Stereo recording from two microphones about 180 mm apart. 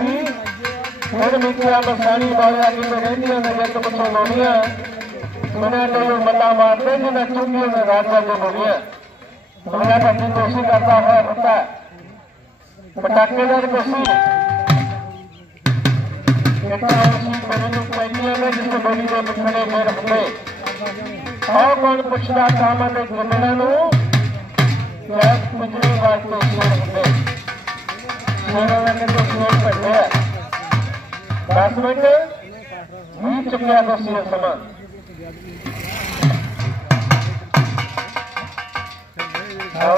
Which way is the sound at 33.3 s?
Centre (ahead or behind).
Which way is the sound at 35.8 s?
45° left (ahead or behind).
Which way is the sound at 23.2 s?
Centre (ahead or behind).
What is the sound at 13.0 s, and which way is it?
A man's voice, centre (ahead or behind).